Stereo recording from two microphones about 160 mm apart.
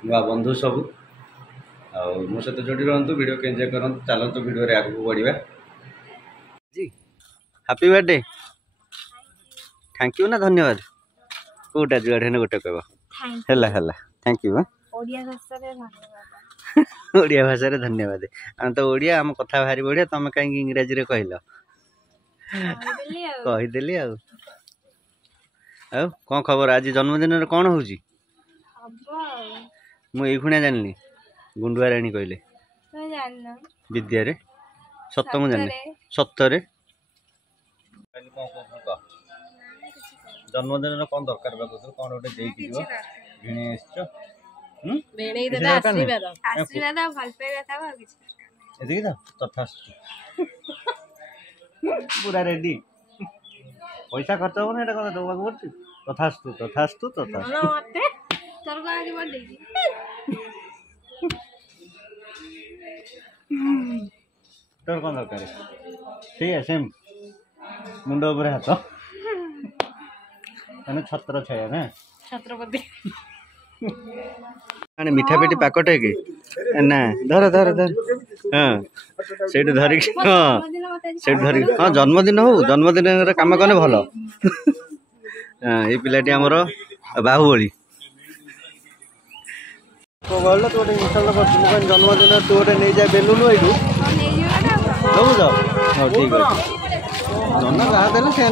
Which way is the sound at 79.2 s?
Centre (ahead or behind).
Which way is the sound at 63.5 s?
20° left (ahead or behind).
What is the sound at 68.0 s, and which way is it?
Speech, 20° left (ahead or behind).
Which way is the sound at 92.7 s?
20° left (ahead or behind).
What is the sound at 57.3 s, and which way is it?
Speech, 5° left (ahead or behind).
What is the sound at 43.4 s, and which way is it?
A man's voice, 20° left (ahead or behind).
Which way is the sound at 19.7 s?
5° left (ahead or behind).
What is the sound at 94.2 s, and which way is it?
Vehicle, 10° right (ahead or behind).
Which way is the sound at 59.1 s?
10° right (ahead or behind).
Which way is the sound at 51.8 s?
15° left (ahead or behind).